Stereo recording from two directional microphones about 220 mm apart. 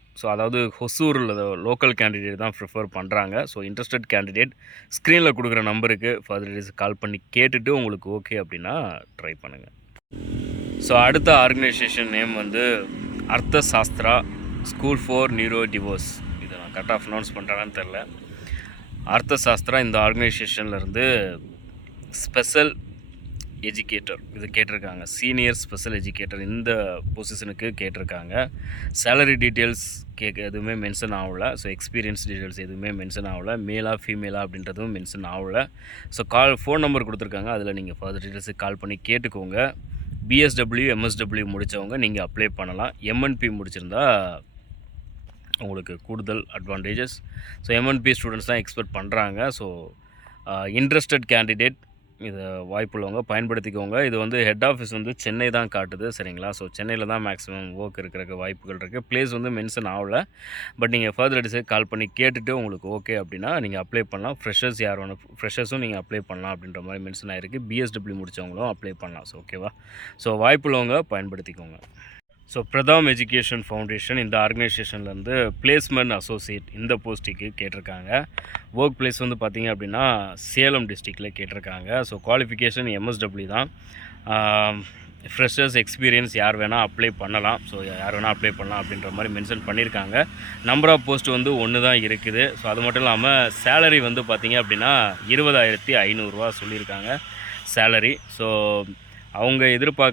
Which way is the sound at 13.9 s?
5° left (ahead or behind).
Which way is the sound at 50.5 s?
5° left (ahead or behind).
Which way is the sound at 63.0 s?
5° left (ahead or behind).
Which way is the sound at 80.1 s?
5° left (ahead or behind).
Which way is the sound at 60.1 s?
5° left (ahead or behind).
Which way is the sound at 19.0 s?
5° left (ahead or behind).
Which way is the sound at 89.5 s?
5° left (ahead or behind).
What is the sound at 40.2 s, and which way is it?
Speech, 5° left (ahead or behind).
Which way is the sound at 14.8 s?
5° left (ahead or behind).